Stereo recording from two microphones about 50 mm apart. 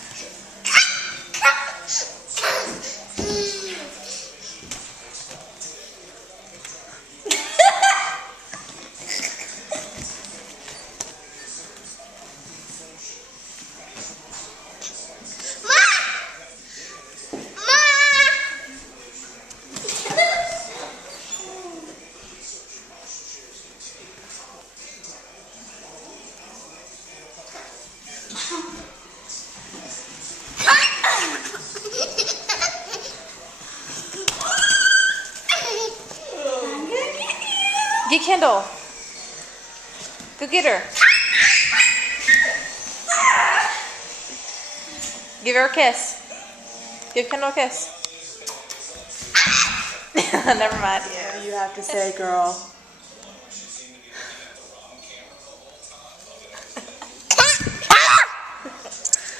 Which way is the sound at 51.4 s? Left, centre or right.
Centre.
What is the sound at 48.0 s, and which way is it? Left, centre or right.
Music, centre.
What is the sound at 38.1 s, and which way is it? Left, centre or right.
Dog, centre.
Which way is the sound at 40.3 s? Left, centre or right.
Centre.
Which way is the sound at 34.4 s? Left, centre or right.
Centre.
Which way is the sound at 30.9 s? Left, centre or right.
Left.